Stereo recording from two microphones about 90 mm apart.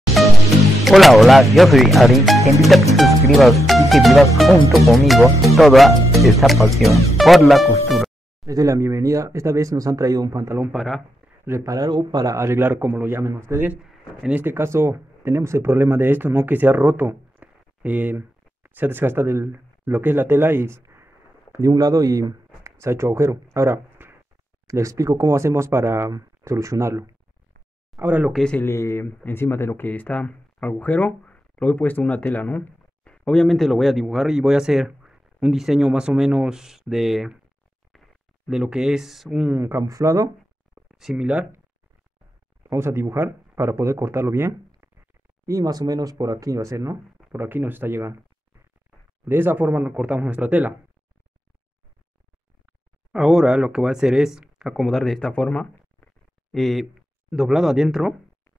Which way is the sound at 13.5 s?
30° right (ahead or behind).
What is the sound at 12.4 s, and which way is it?
Speech, 30° right (ahead or behind).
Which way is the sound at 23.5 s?
30° right (ahead or behind).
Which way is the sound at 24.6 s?
35° right (ahead or behind).